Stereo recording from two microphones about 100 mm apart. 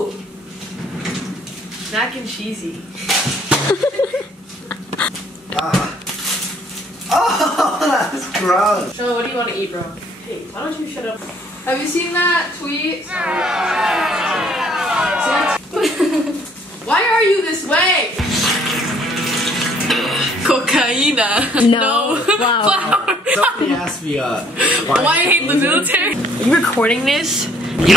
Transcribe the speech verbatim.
Mac and cheesy. Ah. Oh, that's gross. So what do you want to eat, bro? Hey, why don't you shut up? Have you seen that tweet? Why are you this way? Cocaina. No. no. Flour. Somebody asked me, uh, why, why I hate the military? Are you recording this?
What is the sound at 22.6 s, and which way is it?
Chuckle, 10° right (ahead or behind).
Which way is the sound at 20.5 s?
5° right (ahead or behind).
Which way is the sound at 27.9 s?
Centre (ahead or behind).